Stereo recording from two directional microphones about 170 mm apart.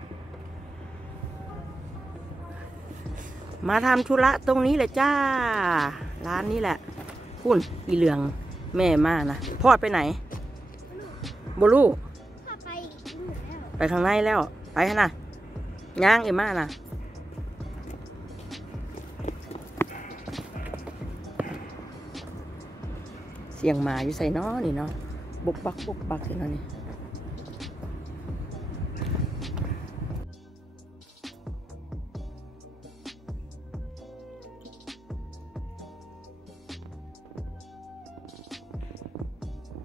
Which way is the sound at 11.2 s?
10° right (ahead or behind).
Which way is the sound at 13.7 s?
5° right (ahead or behind).